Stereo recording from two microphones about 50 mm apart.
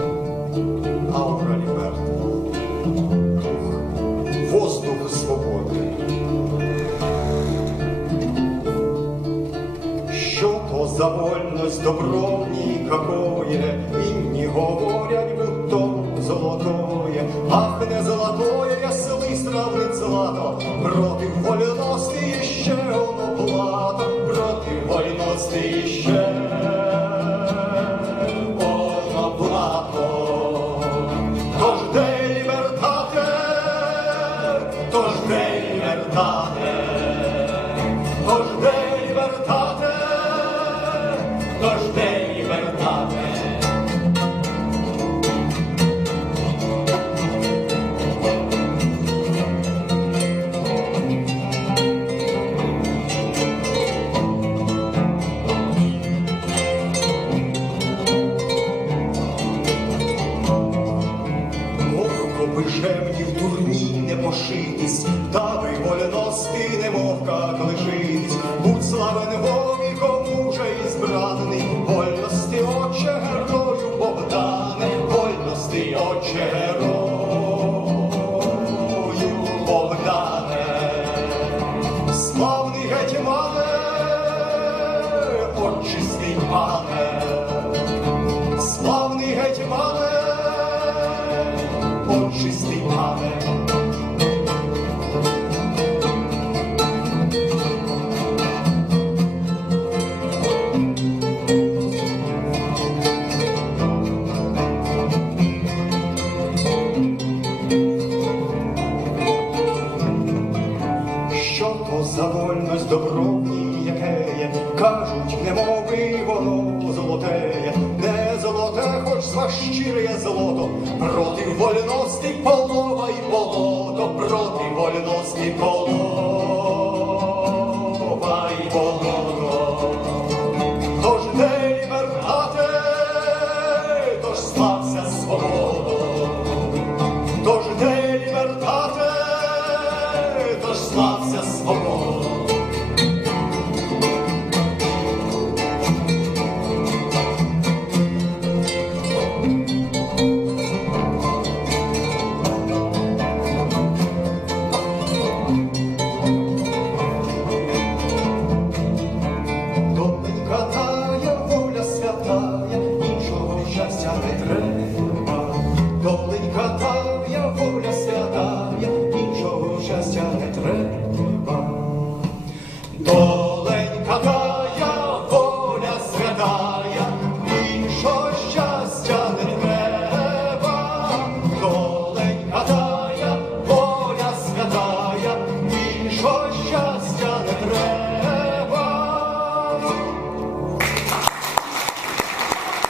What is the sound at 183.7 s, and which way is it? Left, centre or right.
Music, right.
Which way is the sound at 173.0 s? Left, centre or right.
Right.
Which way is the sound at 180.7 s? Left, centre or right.
Right.